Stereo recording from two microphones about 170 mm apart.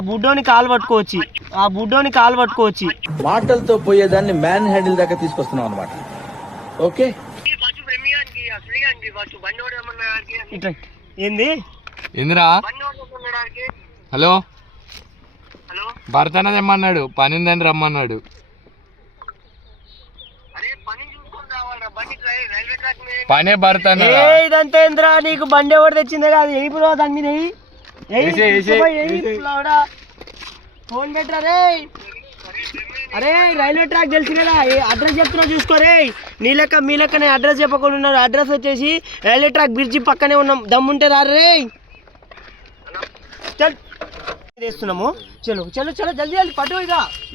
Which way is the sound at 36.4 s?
65° right (ahead or behind).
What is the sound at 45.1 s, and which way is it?
A man's voice, 20° right (ahead or behind).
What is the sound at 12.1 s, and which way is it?
A man's voice, 30° right (ahead or behind).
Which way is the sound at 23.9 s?
25° right (ahead or behind).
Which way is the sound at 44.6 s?
35° right (ahead or behind).